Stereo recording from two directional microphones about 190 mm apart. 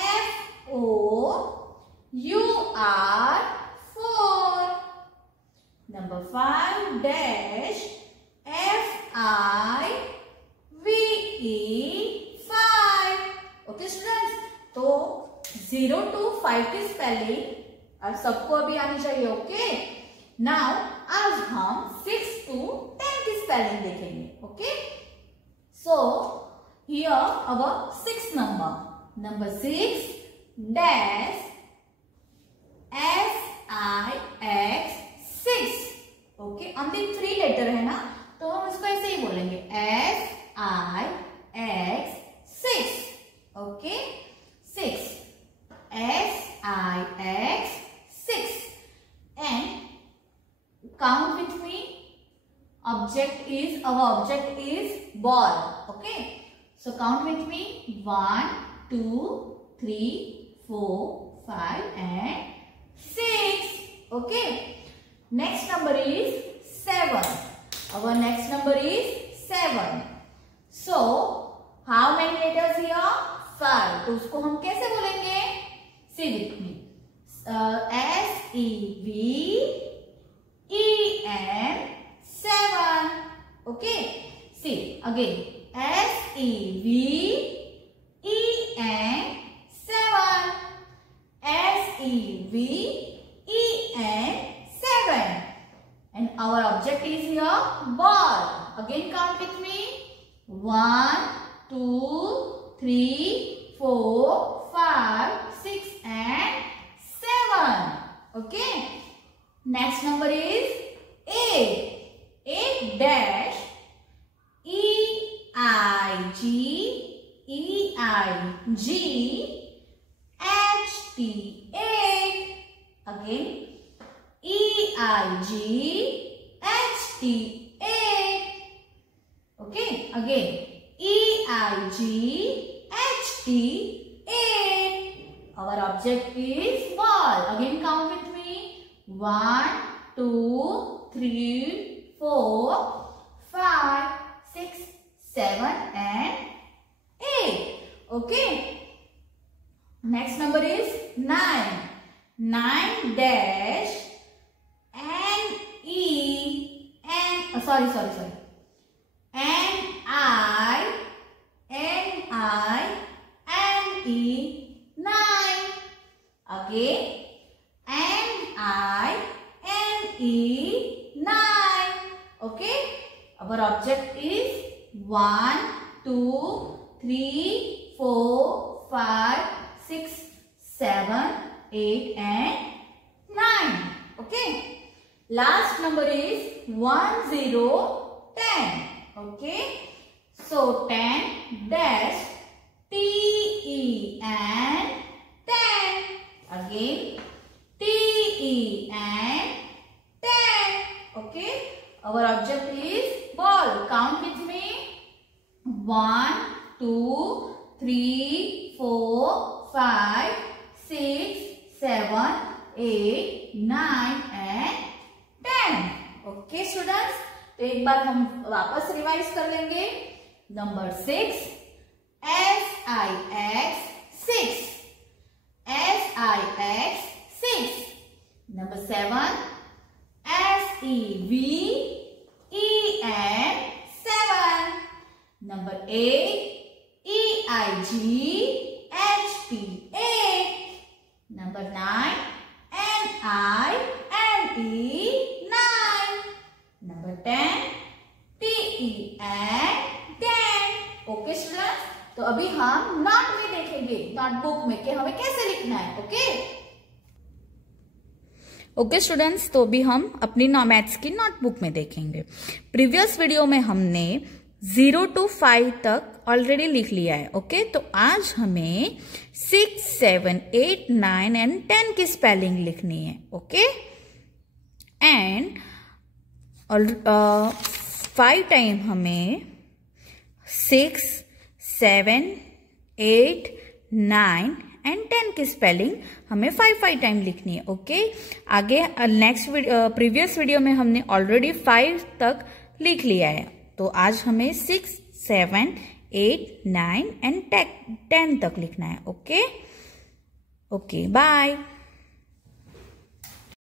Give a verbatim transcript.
F O U R four. Number five dash F I V E five. Okay students, तो zero to five की spelling अब सबको अभी आनी चाहिए. ओके नाउ आज हम six to ten की स्पेलिंग देखेंगे. Okay so here our six number. Number six dash S I X six. Okay अंतिम थ्री लेटर है ना, तो हम इसको ऐसे ही बोलेंगे S I X six. Okay six S I X six and count with me. Object is our object is ball. Okay, so count with me. One, two, three, four, five, and six. Okay. Next number is seven. Our next number is seven. So how many letters here? Five. तो उसको हम कैसे बोलेंगे? See with me. Uh, S E V E N seven. Okay. See again. S E V E N seven. S E V E N seven. And our object is here ball. Again count with me. One, two, three, four, five, six, and seven. Okay. Next number is eight. Eight dash E I G E I G H T eight. Again E I G H T eight. Okay. Again E I G H T eight. Our object is ball. Again count with me. One, two, three, four, five, six, seven, and eight. Okay. Next number is nine. Nine dash N E N oh, sorry sorry sorry N I N I N E nine. Okay, N I N E nine. Okay, our object is one, two, three, four, five, six, seven, eight and nine. Okay, last number is one, zero, ten. Okay, so ten dash T E N ten. Again T E N ten. Okay, our object is ball. Count with me. one, two, three, four, five, six, seven, eight, nine and ten. Okay students, तो एक बार हम वापस revise कर लेंगे. Number six, S I x six, S I x six. Number seven, S E V E N seven. Number eight, E I ji H T eight. Number nine, N I N E nine. Number ten, T E N ten. Okay students, तो अभी हम note में देखेंगे, notebook में कि हमें कैसे लिखना है. ओके ओके स्टूडेंट्स, तो अभी हम अपनी मैथ्स की नोटबुक में देखेंगे. प्रीवियस वीडियो में हमने जीरो टू फाइव तक ऑलरेडी लिख लिया है. ओके, तो आज हमें six, seven, eight, nine and ten की स्पेलिंग लिखनी है. ओके, एंड फाइव टाइम हमें six, seven, eight, nine and ten की स्पेलिंग हमें फाइव फाइव टाइम लिखनी है. ओके, आगे नेक्स्ट प्रीवियस वीडियो में हमने ऑलरेडी फाइव तक लिख लिया है, तो आज हमें six, seven, eight, nine and ten तक लिखना है. Okay okay bye.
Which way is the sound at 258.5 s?
20° left (ahead or behind).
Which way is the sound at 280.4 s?
20° left (ahead or behind).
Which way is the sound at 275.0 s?
15° left (ahead or behind).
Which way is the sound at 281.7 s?
15° left (ahead or behind).